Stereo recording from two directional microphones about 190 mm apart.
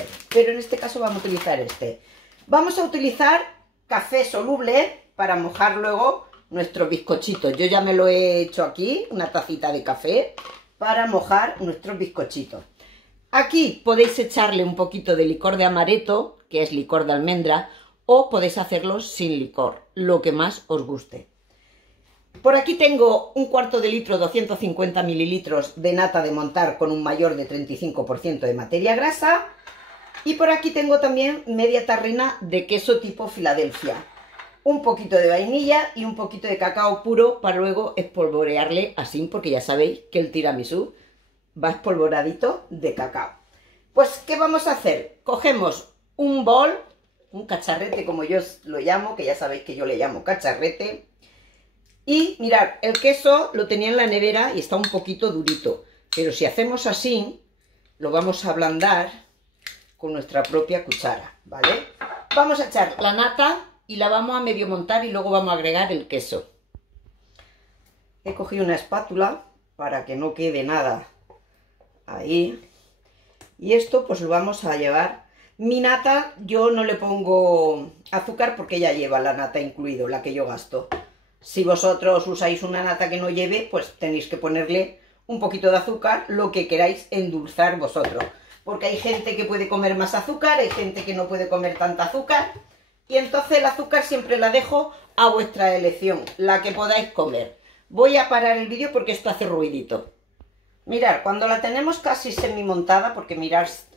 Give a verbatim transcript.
pero en este caso vamos a utilizar este. Vamos a utilizar café soluble para mojar luego nuestros bizcochitos. Yo ya me lo he hecho aquí, una tacita de café para mojar nuestros bizcochitos. Aquí podéis echarle un poquito de licor de amaretto, que es licor de almendra, o podéis hacerlo sin licor, lo que más os guste. Por aquí tengo un cuarto de litro, doscientos cincuenta mililitros de nata de montar con un mayor de treinta y cinco por ciento de materia grasa. Y por aquí tengo también media tarrina de queso tipo Filadelfia, un poquito de vainilla y un poquito de cacao puro para luego espolvorearle así, porque ya sabéis que el tiramisú va espolvoradito de cacao. Pues, ¿qué vamos a hacer? Cogemos un bol, un cacharrete como yo lo llamo, que ya sabéis que yo le llamo cacharrete. Y mirad, el queso lo tenía en la nevera y está un poquito durito, pero si hacemos así, lo vamos a ablandar con nuestra propia cuchara, ¿vale? Vamos a echar la nata y la vamos a medio montar y luego vamos a agregar el queso. He cogido una espátula para que no quede nada ahí. Y esto pues lo vamos a llevar. Mi nata, yo no le pongo azúcar porque ya lleva la nata incluido, la que yo gasto. Si vosotros usáis una nata que no lleve, pues tenéis que ponerle un poquito de azúcar, lo que queráis endulzar vosotros. Porque hay gente que puede comer más azúcar, hay gente que no puede comer tanta azúcar. Y entonces el azúcar siempre la dejo a vuestra elección, la que podáis comer. Voy a parar el vídeo porque esto hace ruidito. Mirad, cuando la tenemos casi semi montada, porque mirad,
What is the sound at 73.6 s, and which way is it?
Speech, 35° right (ahead or behind).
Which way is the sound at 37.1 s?
35° right (ahead or behind).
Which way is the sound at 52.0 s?
25° right (ahead or behind).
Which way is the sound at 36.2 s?
20° right (ahead or behind).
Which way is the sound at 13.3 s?
25° right (ahead or behind).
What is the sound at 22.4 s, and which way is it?
Speech, 25° right (ahead or behind).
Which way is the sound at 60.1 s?
25° right (ahead or behind).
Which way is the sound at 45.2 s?
30° right (ahead or behind).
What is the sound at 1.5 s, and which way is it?
Speech, 25° right (ahead or behind).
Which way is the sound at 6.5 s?
25° right (ahead or behind).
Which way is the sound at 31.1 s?
25° right (ahead or behind).